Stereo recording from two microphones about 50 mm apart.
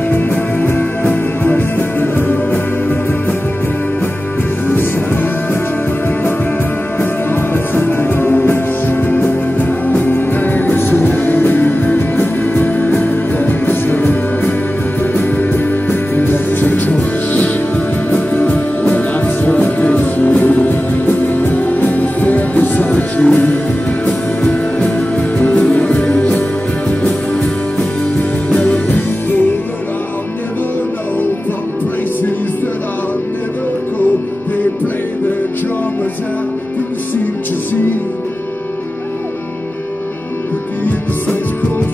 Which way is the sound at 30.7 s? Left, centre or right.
Left.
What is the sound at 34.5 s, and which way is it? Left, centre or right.
Music, left.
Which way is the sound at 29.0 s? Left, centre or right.
Left.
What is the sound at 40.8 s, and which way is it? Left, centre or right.
Music, left.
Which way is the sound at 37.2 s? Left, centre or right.
Left.